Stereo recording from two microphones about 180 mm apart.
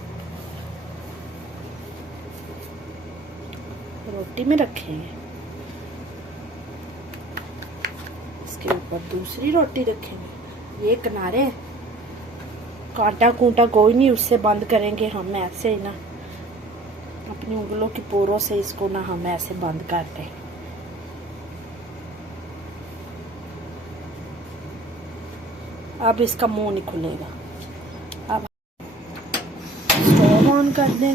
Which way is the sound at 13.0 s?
40° right (ahead or behind).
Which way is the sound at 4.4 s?
40° right (ahead or behind).